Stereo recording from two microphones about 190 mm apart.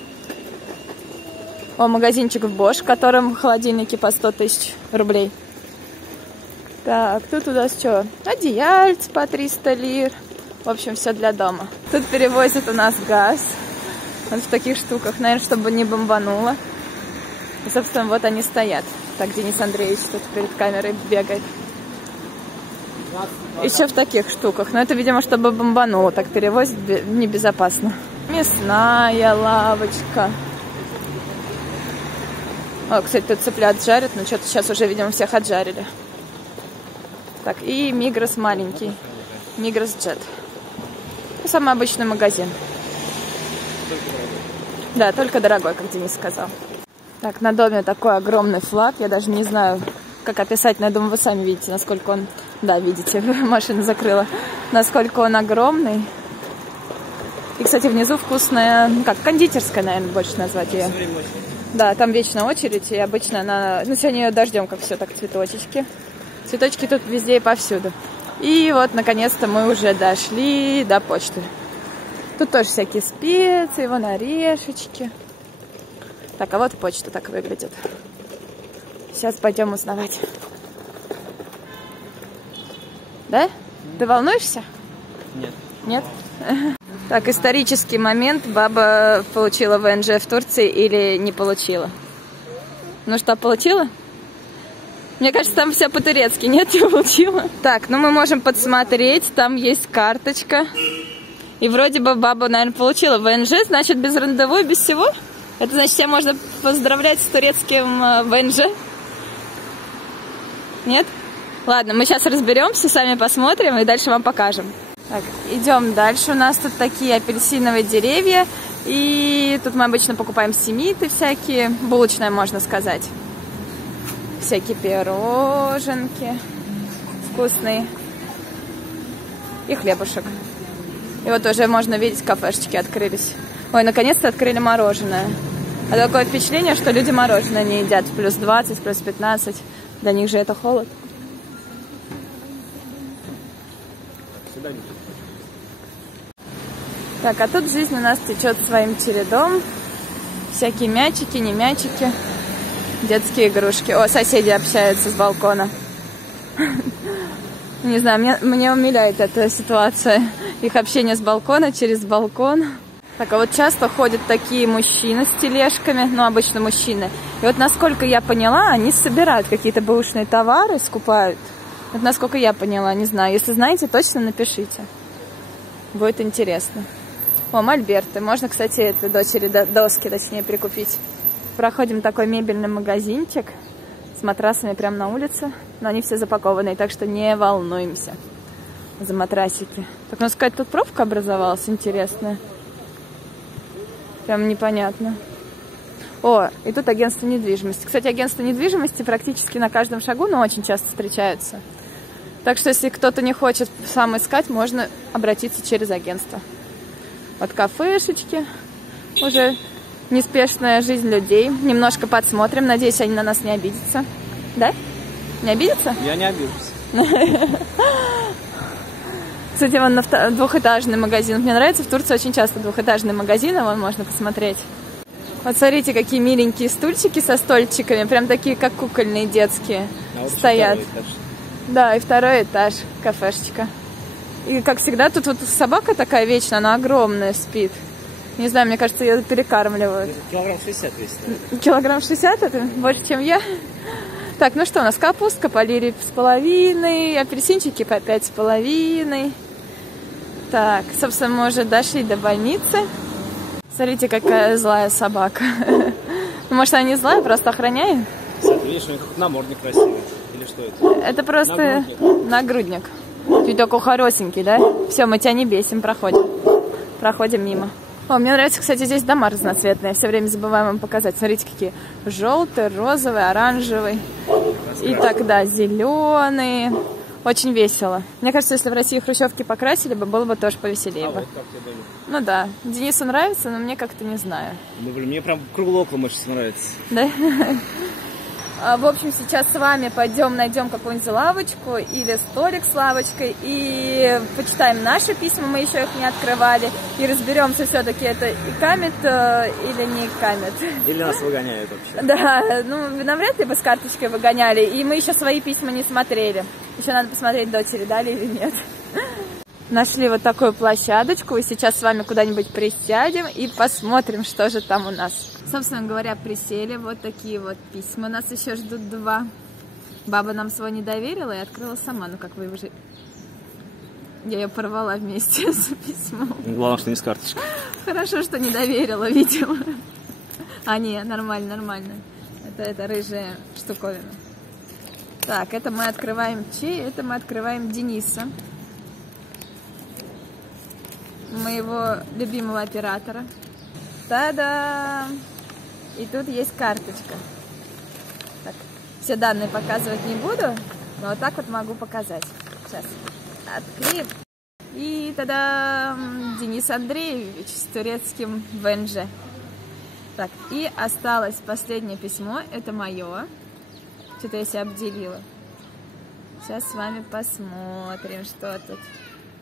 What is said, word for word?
О, магазинчик в Бош, в котором холодильники по сто тысяч рублей. Так, тут у нас что? Одеяльце по триста лир. В общем, все для дома. Тут перевозят у нас газ. Вот в таких штуках, наверное, чтобы не бомбануло. И, собственно, вот они стоят. Так, Денис Андреевич тут перед камерой бегает. Еще в таких штуках. Но это, видимо, чтобы бомбануло. Так перевозят небезопасно. Мясная лавочка. О, кстати, тут цыплят жарят, но что-то сейчас уже, видимо, всех отжарили. Так, и Мигрос маленький. Мигрос Джет. Самый обычный магазин. Да, только дорогой, как Денис сказал. Так, на доме такой огромный флаг. Я даже не знаю, как описать, но я думаю, вы сами видите, насколько он... Да, видите, машина закрыла. Насколько он огромный. И, кстати, внизу вкусная, ну как, кондитерская, наверное, больше назвать ее. Да, там вечно очередь, и обычно она... Ну, сегодня ее дождем, как все, так цветочки. Цветочки тут везде и повсюду. И вот, наконец-то, мы уже дошли до почты. Тут тоже всякие специи, вон орешечки. Так, а вот почта так выглядит. Сейчас пойдем узнавать. Да? Ты волнуешься? Нет. Нет? Так, исторический момент. Баба получила ВНЖ в Турции или не получила? Ну что, получила? Мне кажется, там все по-турецки. Нет, не получила. Так, ну мы можем подсмотреть. Там есть карточка. И вроде бы баба, наверное, получила ВНЖ. Значит, без рандеву и без всего? Это значит, себя можно поздравлять с турецким ВНЖ? Нет? Ладно, мы сейчас разберемся, сами посмотрим и дальше вам покажем. Так, идем дальше. У нас тут такие апельсиновые деревья. И тут мы обычно покупаем семиты всякие. Булочные, можно сказать. Всякие пироженки вкусные. И хлебушек. И вот уже можно видеть, кафешечки открылись. Ой, наконец-то открыли мороженое. А такое впечатление, что люди мороженое не едят. Плюс двадцать, плюс пятнадцать. Для них же это холод. Так, а тут жизнь у нас течет своим чередом. Всякие мячики, не мячики. Детские игрушки. О, соседи общаются с балкона. Не знаю, мне, мне умиляет эта ситуация. Их общение с балкона через балкон. Так, а вот часто ходят такие мужчины с тележками. Ну, обычно мужчины. И вот, насколько я поняла, они собирают какие-то бэушные товары, скупают. Вот насколько я поняла, не знаю. Если знаете, точно напишите. Будет интересно. О, мольберты. Можно, кстати, этой дочери доски, точнее, прикупить. Проходим такой мебельный магазинчик с матрасами прямо на улице. Но они все запакованные, так что не волнуемся за матрасики. Так, ну сказать, тут пробка образовалась интересная. Прям непонятно. О, и тут агентство недвижимости. Кстати, агентство недвижимости практически на каждом шагу, но очень часто встречаются. Так что, если кто-то не хочет сам искать, можно обратиться через агентство. Вот кафешечки, уже неспешная жизнь людей. Немножко подсмотрим. Надеюсь, они на нас не обидятся. Да? Не обидятся? Я не обижусь. Кстати, вон на двухэтажный магазин. Мне нравится, в Турции очень часто двухэтажные магазины, вон можно посмотреть. Вот смотрите, какие миленькие стульчики со стольчиками, прям такие, как кукольные детские, а стоят. Да, и второй этаж, кафешечка. И, как всегда, тут вот собака такая вечная, она огромная спит. Не знаю, мне кажется, ее перекармливают. Килограмм шестьдесят весит. Килограмм шестьдесят? Это больше, чем я? Так, ну что у нас? Капустка по лире с половиной, апельсинчики по пять с половиной. Так, собственно, мы уже дошли до больницы. Смотрите, какая злая собака. Может, она не злая, просто охраняет? Видишь, у них намордник красивый. Или что это? Это просто нагрудник. Ты такой хорошенький, да? Все, мы тебя не бесим, проходим. Проходим мимо. О, мне нравится, кстати, здесь дома разноцветные. Все время забываем вам показать. Смотрите, какие. Желтый, розовый, оранжевый. И тогда зеленые. Очень весело. Мне кажется, если в России хрущевки покрасили бы, было бы тоже повеселее. А бы. Вот как тебе домик? Ну да. Денису нравится, но мне как-то не знаю. Ну, блин, мне прям круглооколо очень нравится. Да? В общем, сейчас с вами пойдем найдем какую-нибудь лавочку или столик с лавочкой и почитаем наши письма, мы еще их не открывали, и разберемся, все-таки это икамет или не икамет. Или нас выгоняют вообще. Да, ну, навряд ли бы с карточкой выгоняли, и мы еще свои письма не смотрели. Еще надо посмотреть, дочери дали или нет. Нашли вот такую площадочку, и сейчас с вами куда-нибудь присядем и посмотрим, что же там у нас. Собственно говоря, присели, вот такие вот письма. Нас еще ждут два. Баба нам свой не доверила и открыла сама. Ну, как вы уже... Я ее порвала вместе с письмом. Главное, что не с карточкой. Хорошо, что не доверила, видимо. А, не, нормально, нормально. Это, это рыжая штуковина. Так, это мы открываем чей? Это мы открываем Дениса. Моего любимого оператора. Та-дам! И тут есть карточка. Так, все данные показывать не буду, но вот так вот могу показать. Сейчас откроем. И та-дам! Денис Андреевич с турецким ВНЖ. Так, и осталось последнее письмо. Это мое. Что-то я себя обделила. Сейчас с вами посмотрим, что тут.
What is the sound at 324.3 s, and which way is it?
A woman's voice, centre (ahead or behind).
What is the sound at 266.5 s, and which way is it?
Bow-wow, 25° left (ahead or behind).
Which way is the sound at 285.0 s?
45° left (ahead or behind).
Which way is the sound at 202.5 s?
5° right (ahead or behind).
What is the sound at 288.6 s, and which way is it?
Speech, 10° right (ahead or behind).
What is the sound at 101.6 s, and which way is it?
Speech, 35° left (ahead or behind).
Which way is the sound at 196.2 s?
10° left (ahead or behind).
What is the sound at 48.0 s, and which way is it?
Speech, 15° left (ahead or behind).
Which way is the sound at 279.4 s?
5° left (ahead or behind).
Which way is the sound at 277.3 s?
Centre (ahead or behind).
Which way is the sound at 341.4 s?
Centre (ahead or behind).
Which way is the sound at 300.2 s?
15° right (ahead or behind).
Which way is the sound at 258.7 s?
30° left (ahead or behind).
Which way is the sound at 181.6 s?
5° right (ahead or behind).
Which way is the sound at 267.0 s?
10° left (ahead or behind).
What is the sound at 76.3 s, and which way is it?
Speech, 5° right (ahead or behind).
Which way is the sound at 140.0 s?
30° left (ahead or behind).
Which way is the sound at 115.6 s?
Centre (ahead or behind).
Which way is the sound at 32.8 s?
5° left (ahead or behind).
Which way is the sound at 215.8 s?
10° left (ahead or behind).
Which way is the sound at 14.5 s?
5° left (ahead or behind).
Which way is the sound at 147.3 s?
10° right (ahead or behind).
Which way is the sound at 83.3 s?
Centre (ahead or behind).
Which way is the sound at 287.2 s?
10° left (ahead or behind).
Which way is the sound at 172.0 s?
Centre (ahead or behind).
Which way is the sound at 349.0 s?
Centre (ahead or behind).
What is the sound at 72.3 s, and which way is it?
Speech, 15° left (ahead or behind).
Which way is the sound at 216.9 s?
35° left (ahead or behind).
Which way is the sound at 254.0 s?
Centre (ahead or behind).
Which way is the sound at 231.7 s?
5° right (ahead or behind).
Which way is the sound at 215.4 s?
5° right (ahead or behind).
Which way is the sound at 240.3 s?
45° left (ahead or behind).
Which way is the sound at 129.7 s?
5° right (ahead or behind).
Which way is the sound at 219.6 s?
10° left (ahead or behind).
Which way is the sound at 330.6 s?
5° left (ahead or behind).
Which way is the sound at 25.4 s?
5° left (ahead or behind).